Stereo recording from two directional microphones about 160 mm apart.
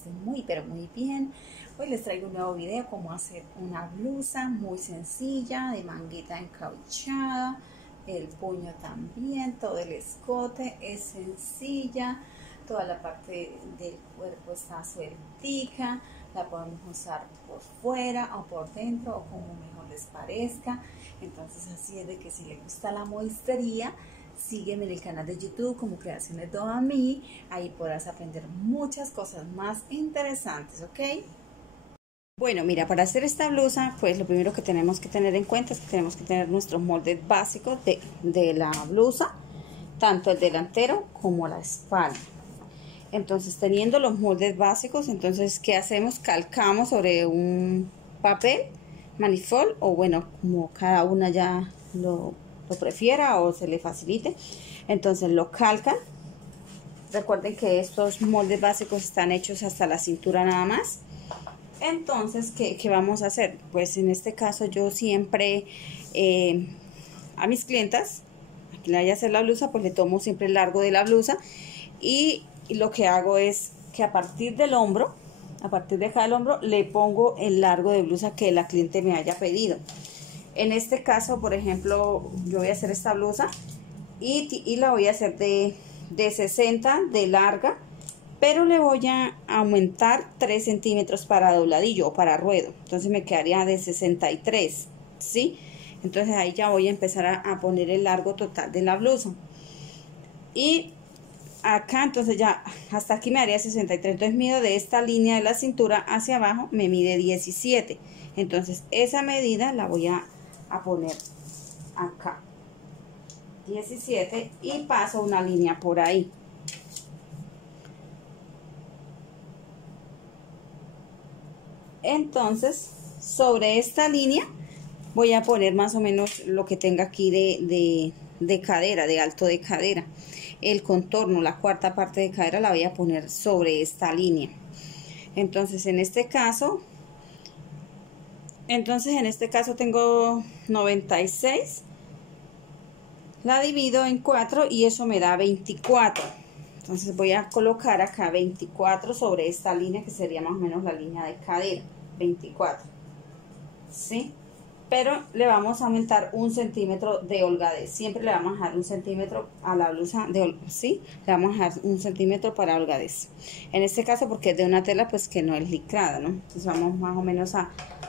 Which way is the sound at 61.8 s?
80° left.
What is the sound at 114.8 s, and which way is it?
A woman's voice, 55° left (ahead or behind).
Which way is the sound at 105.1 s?
65° left (ahead or behind).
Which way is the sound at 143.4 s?
70° left (ahead or behind).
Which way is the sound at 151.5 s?
40° left (ahead or behind).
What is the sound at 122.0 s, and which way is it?
A woman's voice, 70° left (ahead or behind).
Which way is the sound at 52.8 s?
45° left (ahead or behind).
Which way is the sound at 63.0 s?
60° left (ahead or behind).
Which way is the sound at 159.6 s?
55° left (ahead or behind).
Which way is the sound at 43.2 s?
30° left (ahead or behind).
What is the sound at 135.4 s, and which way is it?
A woman's voice, 90° left.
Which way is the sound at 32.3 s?
50° left (ahead or behind).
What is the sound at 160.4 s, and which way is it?
A woman's voice, 85° left.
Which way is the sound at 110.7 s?
50° left (ahead or behind).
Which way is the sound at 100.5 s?
75° left (ahead or behind).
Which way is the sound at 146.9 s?
70° left (ahead or behind).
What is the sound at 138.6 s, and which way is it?
Speech, 70° left (ahead or behind).